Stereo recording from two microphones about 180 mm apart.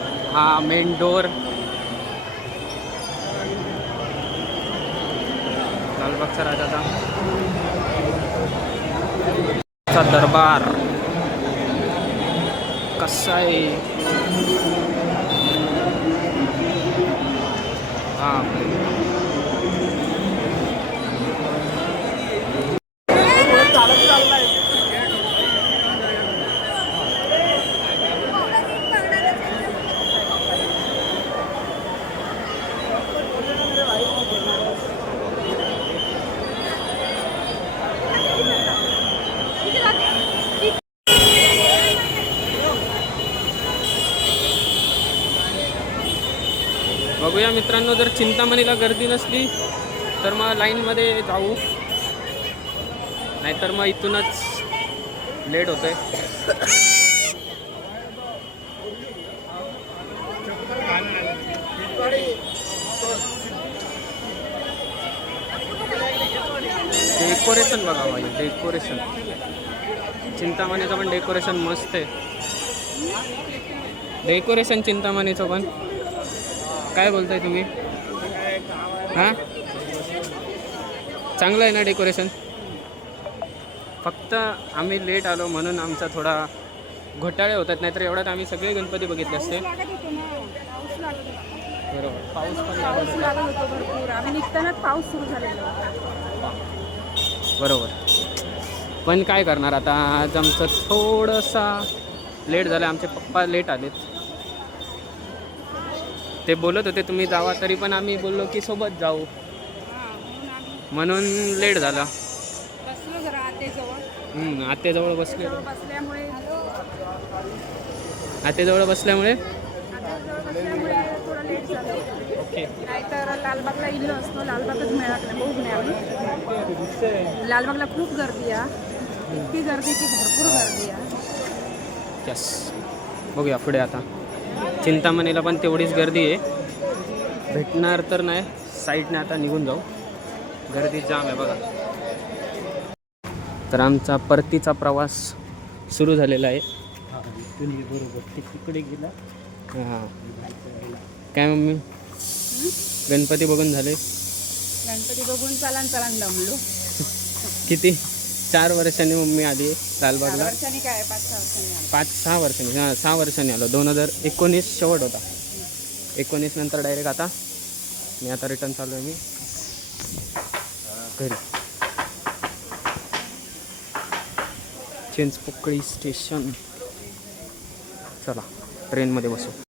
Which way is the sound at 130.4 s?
50° left (ahead or behind).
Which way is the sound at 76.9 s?
65° right (ahead or behind).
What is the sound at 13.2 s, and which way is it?
Speech, 20° right (ahead or behind).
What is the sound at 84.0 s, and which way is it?
Speech, 15° right (ahead or behind).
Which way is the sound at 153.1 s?
70° right (ahead or behind).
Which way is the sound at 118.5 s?
55° right (ahead or behind).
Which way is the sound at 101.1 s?
15° left (ahead or behind).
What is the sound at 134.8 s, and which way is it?
Speech, centre (ahead or behind).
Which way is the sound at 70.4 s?
10° right (ahead or behind).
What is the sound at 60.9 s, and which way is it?
Vehicle, 50° right (ahead or behind).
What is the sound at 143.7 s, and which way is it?
Speech, 20° left (ahead or behind).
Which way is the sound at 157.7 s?
65° right (ahead or behind).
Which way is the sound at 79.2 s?
50° right (ahead or behind).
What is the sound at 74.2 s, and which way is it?
Speech, 35° right (ahead or behind).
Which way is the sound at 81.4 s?
60° right (ahead or behind).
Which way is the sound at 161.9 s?
60° right (ahead or behind).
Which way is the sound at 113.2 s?
40° right (ahead or behind).